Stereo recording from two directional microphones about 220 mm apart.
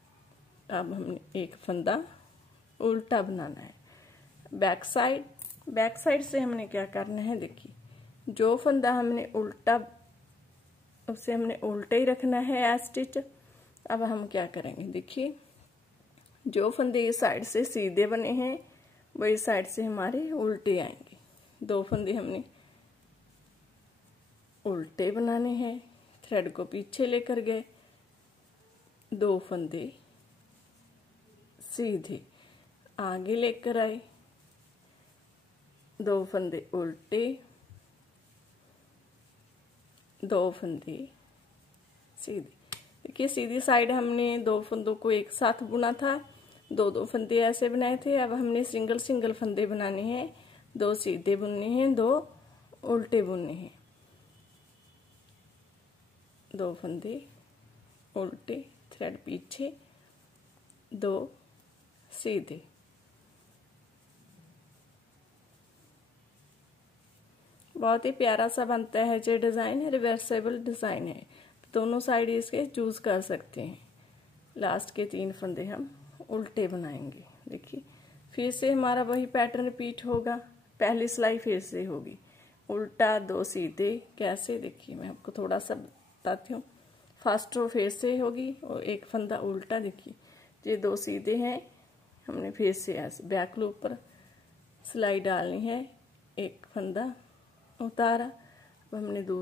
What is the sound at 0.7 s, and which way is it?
A woman's voice, 25° left (ahead or behind).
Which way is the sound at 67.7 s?
25° left (ahead or behind).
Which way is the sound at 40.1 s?
20° left (ahead or behind).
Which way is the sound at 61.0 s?
25° left (ahead or behind).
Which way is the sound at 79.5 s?
20° left (ahead or behind).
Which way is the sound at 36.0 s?
15° left (ahead or behind).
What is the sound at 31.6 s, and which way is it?
A woman's voice, 20° left (ahead or behind).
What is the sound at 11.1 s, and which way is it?
A woman's voice, 10° left (ahead or behind).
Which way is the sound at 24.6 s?
20° left (ahead or behind).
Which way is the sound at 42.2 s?
25° left (ahead or behind).